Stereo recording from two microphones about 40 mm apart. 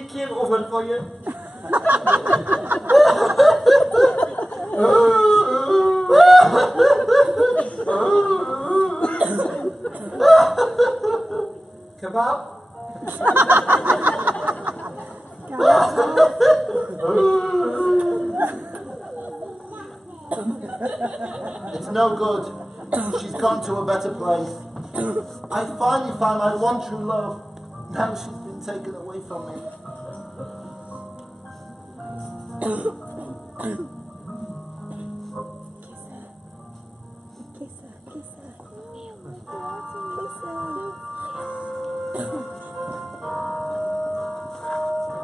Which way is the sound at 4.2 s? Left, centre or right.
Centre.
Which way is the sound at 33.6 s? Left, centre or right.
Right.